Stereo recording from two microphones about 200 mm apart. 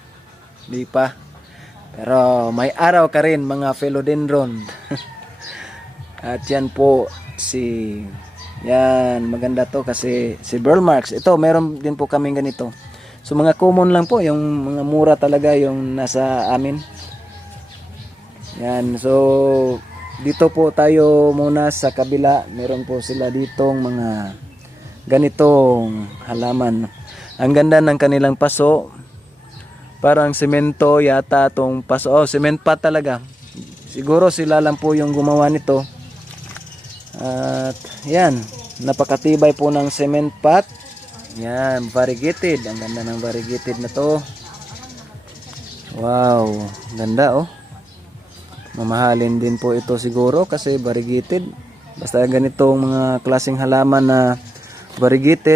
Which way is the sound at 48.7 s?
20° right (ahead or behind).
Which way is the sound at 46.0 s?
15° right (ahead or behind).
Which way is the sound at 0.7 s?
Centre (ahead or behind).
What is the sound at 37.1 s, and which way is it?
Speech, 10° right (ahead or behind).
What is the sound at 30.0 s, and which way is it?
Speech, 10° left (ahead or behind).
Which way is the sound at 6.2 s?
5° right (ahead or behind).